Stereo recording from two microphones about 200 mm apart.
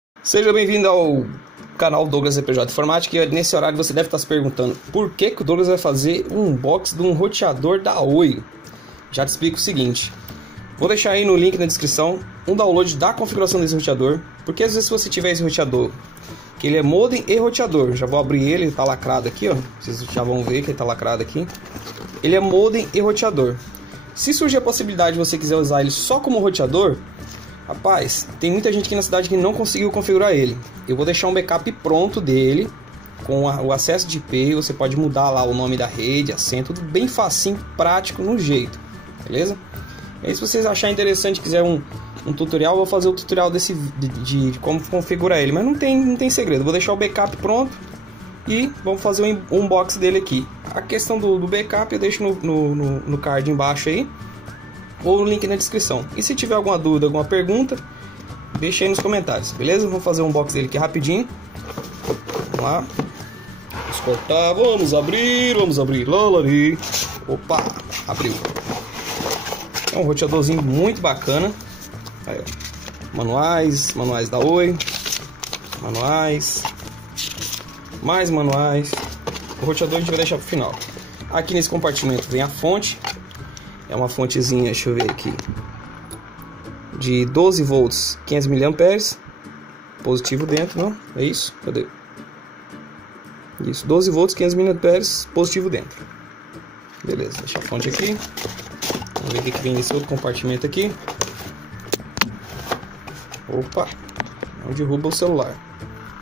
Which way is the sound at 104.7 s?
25° right (ahead or behind).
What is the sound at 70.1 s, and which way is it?
Speech, 25° right (ahead or behind).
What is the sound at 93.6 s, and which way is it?
Speech, 20° right (ahead or behind).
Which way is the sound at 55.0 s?
15° right (ahead or behind).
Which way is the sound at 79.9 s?
20° right (ahead or behind).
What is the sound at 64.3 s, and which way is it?
Speech, 40° right (ahead or behind).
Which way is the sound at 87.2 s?
15° right (ahead or behind).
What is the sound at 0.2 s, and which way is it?
Speech, 20° right (ahead or behind).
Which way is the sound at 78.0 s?
20° right (ahead or behind).